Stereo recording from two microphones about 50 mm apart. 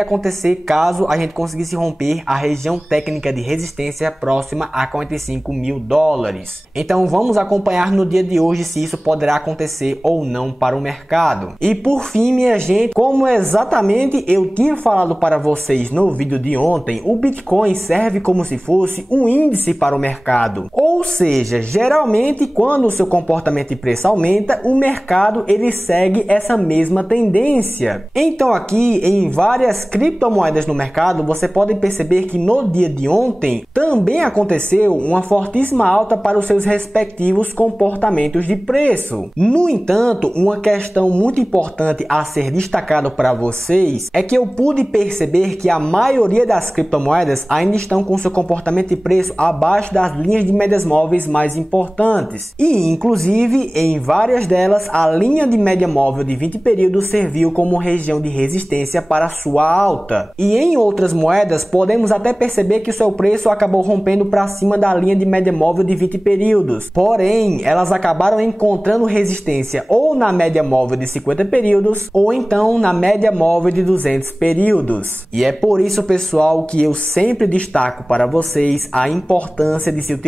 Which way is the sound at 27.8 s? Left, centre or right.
Centre.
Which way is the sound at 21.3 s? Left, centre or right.
Centre.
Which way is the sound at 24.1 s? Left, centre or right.
Left.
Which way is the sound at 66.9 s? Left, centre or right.
Centre.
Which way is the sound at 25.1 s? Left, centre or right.
Centre.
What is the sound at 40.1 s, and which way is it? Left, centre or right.
Speech, centre.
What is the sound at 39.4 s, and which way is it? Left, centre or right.
Speech, centre.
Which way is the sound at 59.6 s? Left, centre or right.
Left.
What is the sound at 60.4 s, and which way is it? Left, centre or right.
Speech, centre.